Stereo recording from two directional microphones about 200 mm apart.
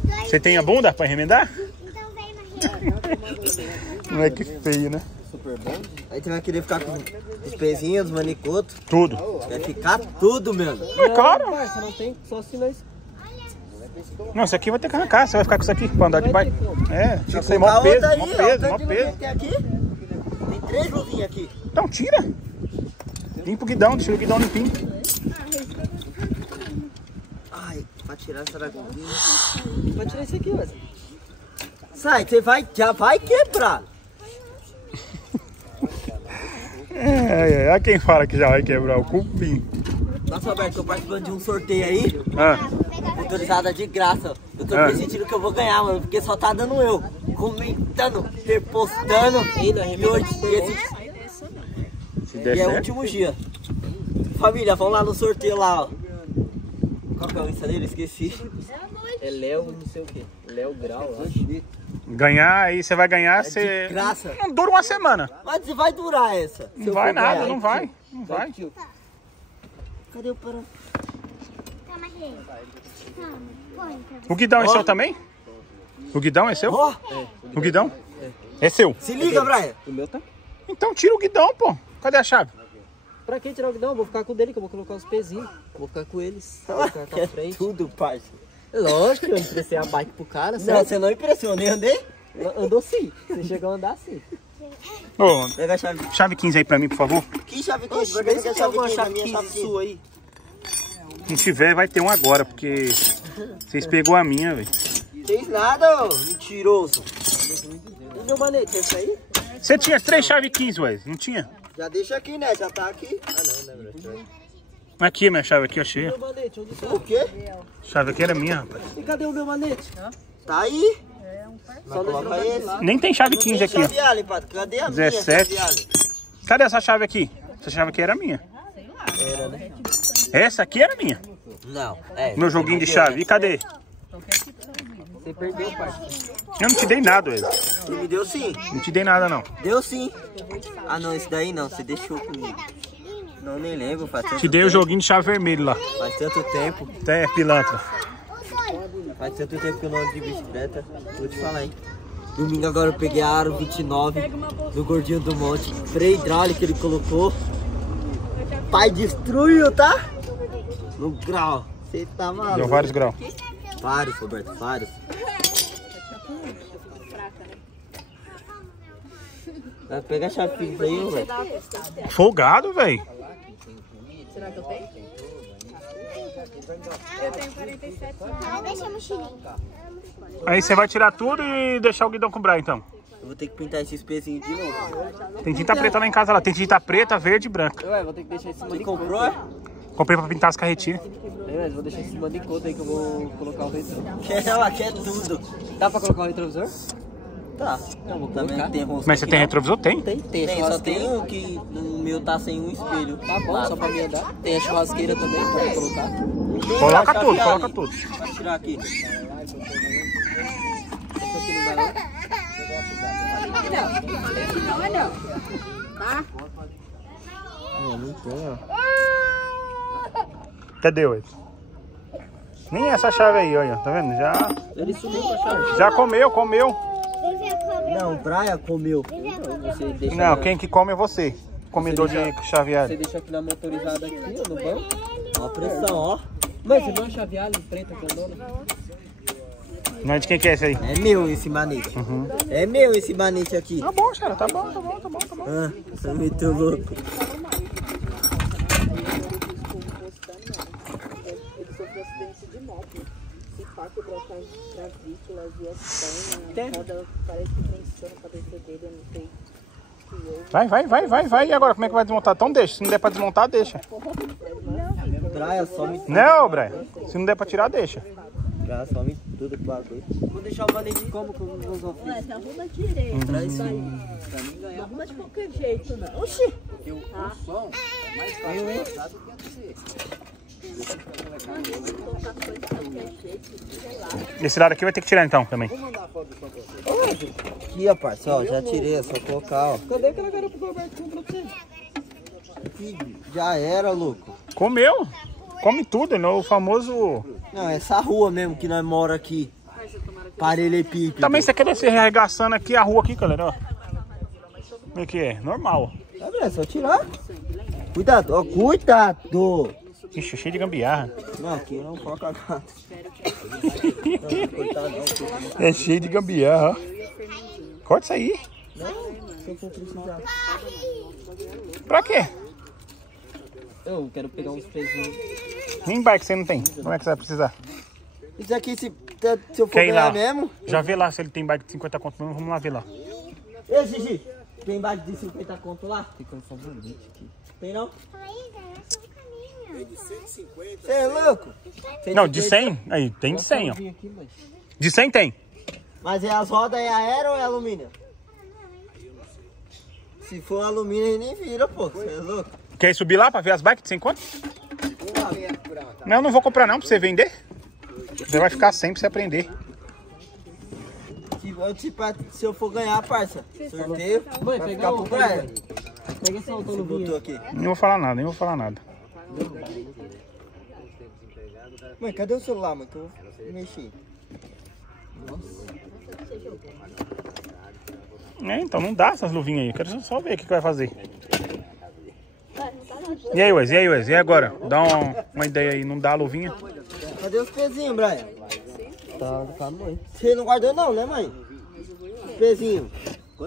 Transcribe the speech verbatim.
Você tem a bunda pra remendar? Então vem na Não é que feio, né? Super bom. Aí você vai querer ficar com os pezinhos, os manicotos. Tudo. Vai ficar tudo mesmo. É claro. Não, você não tem só assinar isso. Não, isso aqui vai ter que arrancar. Você vai ficar com isso aqui pra andar de bike. É, tinha que ser mó peso, mó peso, mó peso. Tem aqui? Tem três luvinhas aqui. Então tira. Limpa o guidão, deixa o guidão limpinho. Ai, pra tirar essa daqui. Pra tirar isso aqui, mas. Sai, você vai, já vai quebrar. É, é, olha quem fala que já vai quebrar o cupim. Nossa, Roberto, tô participando de um sorteio aí. Ah. Autorizada de graça. Eu tô ah. sentindo que eu vou ganhar, mano. Porque só tá dando eu. Comentando, repostando. E hoje, esse... E é o último dia. Família, vamos lá no sorteio lá, ó. Qual que é o Insta dele? Esqueci. É Léo, não sei o que. Léo Grau, acho. Ganhar, aí você vai ganhar, é você... De graça. Não dura uma semana. Mas vai durar essa. Não vai nada, ganhar, não vai. Não vai. vai. Cadê o para? Calma aí. Calma. O guidão é seu também? O guidão é seu? Oh. É. O guidão? É. é seu. Se liga, Brian. O meu tá. Então tira o guidão, pô. Cadê a chave? Pra que tirar o guidão? Eu vou ficar com o dele, que eu vou colocar os pezinhos. Vou ficar com eles. Vou ficar com a frente. Tudo, parça. Lógico que eu emprestei a bike pro cara, certo? Não, você não emprestou, nem andei? Andou sim. Você chegou a andar sim. Ô, pega a chave. Chave quinze aí pra mim, por favor. Que chave quinze? Vai ver se tem alguma chave quinze sua aí. Se tiver, vai ter um agora, porque vocês pegou a minha, velho. Fez nada, ô. Mentiroso. E meu manete, esse aí? Você tinha três chaves quinze, ué. Não tinha? Já deixa aqui, né? Já tá aqui. Ah, não, né, velho? Aqui, minha chave aqui, achei. Meu manete, onde tá? O quê? Chave aqui era minha, rapaz. E cadê o meu manete? Tá aí. É um par. Só coloca esse. Nem tem chave quinze aqui. Chave ali, cadê a dezessete. Minha chave? Cadê essa chave aqui? Essa chave aqui era minha. Sei lá. Era, né? Essa aqui era minha. Não. É. Meu joguinho de chave. E cadê? Você perdeu, pai. Eu não te dei nada, Wesley. Você me deu sim. Não te dei nada, não. Deu sim. Ah, não. Esse daí não. Você deixou comigo. Não, nem lembro, faz tanto Te dei tempo. O joguinho de chave vermelho lá. Faz tanto tempo. Até pilantra. Faz tanto tempo que eu não ando de bicicleta. Vou te falar, hein. Domingo agora eu peguei a Aro vinte e nove do Gordinho do Monte. Freio hidráulico que ele colocou. Pai destruiu, tá? No grau. Você tá maluco. Deu vários graus. Vários, Roberto, vários. Vai pegar a chave fixa aí, velho. Folgado, velho. Será que eu tenho? Eu tenho quarenta e sete. Ah, deixa a mochilinha. Aí você vai tirar tudo e deixar o guidão com o Brian, então. Eu vou ter que pintar esses pezinhos de novo. Tem tinta preta lá em casa, lá. Tem tinta preta, verde e branca. Ué, vou ter que deixar esse manicoto. Você comprou? Comprei pra pintar as carretinhas. É, vou deixar esse manicoto aí que eu vou colocar o retrovisor. Ela quer tudo. Dá pra colocar o retrovisor? Tá. Então, também tem Mas você tem não. retrovisor? Tem? Tem, tem. tem só tem um que o meu tá sem um espelho. Tá bom, lá, só pra me andar. Tem a churrasqueira também pra colocar. Coloca tudo, coloca ali. tudo. Vou tirar aqui. Essa aqui não dá não? Não, não, não. Tá? Não tem, ó. Cadê o? Nem essa chave aí, olha, tá vendo? Já. Ele sumiu com a chave. Já comeu, comeu. Não, Praia comeu. Você deixa não, na... quem que come é você. Comedor você deixa, de chaveado. Você deixa aqui na motorizada aqui, ó, no banco. Ó a pressão, ó. Mas você viu uma chaveada preta com a dona? Não, de quem que é esse aí? É meu esse manete. Uhum. É meu esse manete aqui. Tá bom, cara, tá bom, tá bom, tá bom, tá bom. Ah, você é muito louco. Vai, vai, vai, vai, vai. E agora, como é que vai desmontar? Então deixa. Se não der pra desmontar, deixa. Praia, some não, Brian. Se não der pra tirar, deixa. Praia, some tudo pro bagulho. Vou deixar o manete como que eu não vou fazer. Ué, tá arruma direito. Pra isso aí. Pra mim ganhar. Não arruma de qualquer jeito, não. Oxi. Porque o ah. som é mais fácil de usar do que a ser. Esse lado aqui vai ter que tirar então também. Aqui, ó, parceiro, ó, já tirei, é só colocar, ó. Cadê aquela garopa do Alberto comprou pra você? Já era, louco. Comeu? Come tudo, não? O famoso... Não, essa rua mesmo que nós mora aqui. Paralelepípedo. Também você quer descer arregaçando aqui a rua aqui, galera, ó. Como é que é? Normal. É, só tirar. Cuidado, ó, cuidado. Ixi, cheio de gambiarra. Não, aqui não coloca gato. É cheio de gambiarra, ó. Corta isso aí. Não, se eu for precisar. Pra quê? Eu quero pegar uns pezinhos. Nem bike você não tem. Como é que você vai precisar? Isso aqui, se, se eu for ganhar mesmo... Já vê lá se ele tem bike de cinquenta conto mesmo. Vamos lá ver lá. Ei, Gigi, tem bike de cinquenta conto lá? Tem condição bonita aqui. Tem não? Você é louco? Não, de cem? Aí, tem de cem, ó. De cem tem. Mas é as rodas é aero ou é alumínio? Se for alumínio, aí nem vira, pô. Você é louco? Quer subir lá pra ver as bikes de cem conto? Não, não vou comprar não, pra você vender. Você vai ficar sem pra você aprender. Tipo, se eu for ganhar, parça, sorteio, vai ficar pro praia. Pega esse automobil aqui. Não vou falar nada, nem vou falar nada. Mãe, cadê o celular, mãe? Que eu vou mexer. Nossa. É, então não dá essas luvinhas aí. Eu quero só ver o que, que vai fazer. E aí, Wes? E aí, Wes? E agora? Dá uma, uma ideia aí. Não dá a luvinha? Cadê os pezinhos, Brian? Tá, tá, mãe. Você não guardou não, né, mãe? Os pezinhos.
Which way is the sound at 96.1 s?
20° left (ahead or behind).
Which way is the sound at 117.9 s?
10° left (ahead or behind).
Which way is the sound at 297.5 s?
30° left (ahead or behind).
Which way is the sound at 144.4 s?
25° left (ahead or behind).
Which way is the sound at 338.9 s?
15° left (ahead or behind).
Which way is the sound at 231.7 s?
5° left (ahead or behind).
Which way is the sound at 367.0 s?
Centre (ahead or behind).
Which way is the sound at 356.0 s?
20° left (ahead or behind).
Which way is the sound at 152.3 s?
35° left (ahead or behind).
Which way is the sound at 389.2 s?
35° left (ahead or behind).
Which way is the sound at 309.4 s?
15° left (ahead or behind).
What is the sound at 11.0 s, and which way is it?
Speech, 10° left (ahead or behind).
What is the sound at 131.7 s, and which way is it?
Speech, centre (ahead or behind).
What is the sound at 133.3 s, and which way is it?
Speech, 15° left (ahead or behind).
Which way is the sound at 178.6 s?
35° left (ahead or behind).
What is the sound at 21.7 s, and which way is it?
Speech, 15° left (ahead or behind).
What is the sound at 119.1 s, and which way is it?
A man's voice, 35° left (ahead or behind).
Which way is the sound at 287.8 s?
15° right (ahead or behind).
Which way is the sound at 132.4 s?
20° left (ahead or behind).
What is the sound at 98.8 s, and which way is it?
Speech, 5° left (ahead or behind).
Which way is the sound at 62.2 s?
15° left (ahead or behind).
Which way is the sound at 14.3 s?
10° left (ahead or behind).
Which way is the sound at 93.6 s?
20° left (ahead or behind).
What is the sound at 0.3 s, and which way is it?
Speech, 20° left (ahead or behind).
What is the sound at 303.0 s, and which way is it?
Speech, centre (ahead or behind).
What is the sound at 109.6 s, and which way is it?
Speech, 20° left (ahead or behind).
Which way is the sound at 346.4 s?
Centre (ahead or behind).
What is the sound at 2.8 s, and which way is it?
Speech, 20° left (ahead or behind).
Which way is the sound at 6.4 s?
5° left (ahead or behind).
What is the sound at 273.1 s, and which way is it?
Speech, 5° left (ahead or behind).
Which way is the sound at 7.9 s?
5° left (ahead or behind).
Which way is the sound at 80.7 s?
20° left (ahead or behind).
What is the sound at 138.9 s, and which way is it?
Speech, 20° left (ahead or behind).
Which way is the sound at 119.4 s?
20° left (ahead or behind).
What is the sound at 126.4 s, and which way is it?
Speech, 15° left (ahead or behind).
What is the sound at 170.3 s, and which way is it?
Speech, 30° left (ahead or behind).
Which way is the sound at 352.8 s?
25° left (ahead or behind).